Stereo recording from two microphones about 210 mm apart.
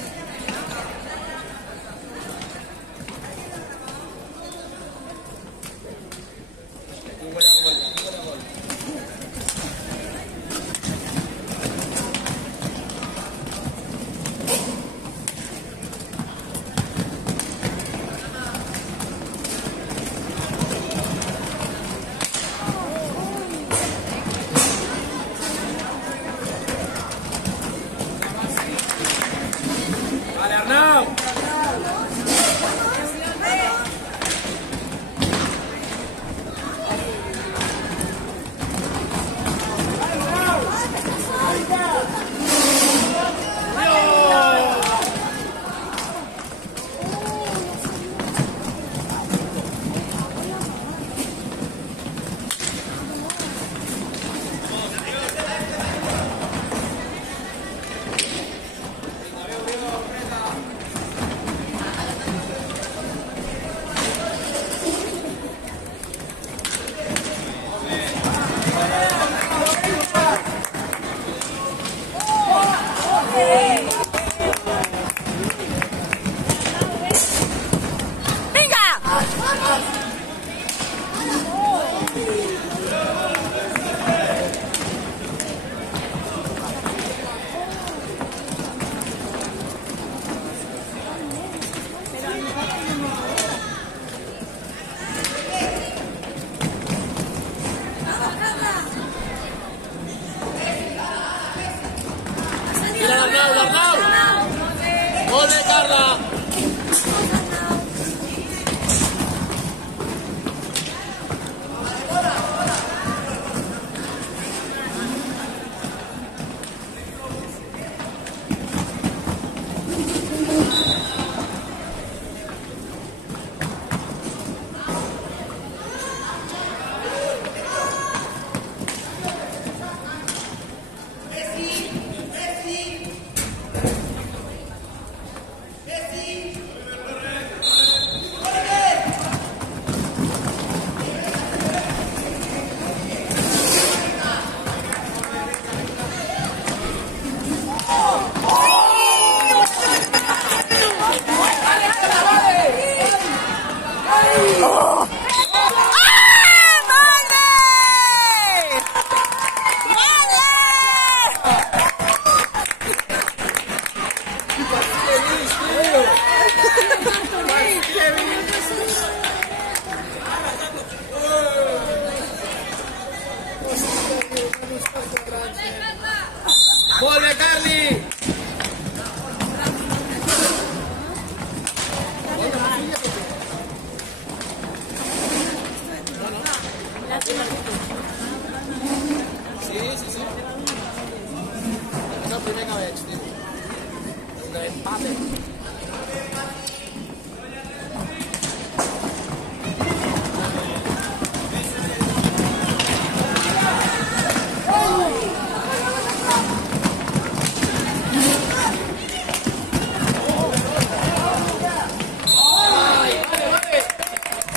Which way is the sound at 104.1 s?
45° left (ahead or behind).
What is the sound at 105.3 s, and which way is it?
A man's voice, 25° left (ahead or behind).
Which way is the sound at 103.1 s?
25° left (ahead or behind).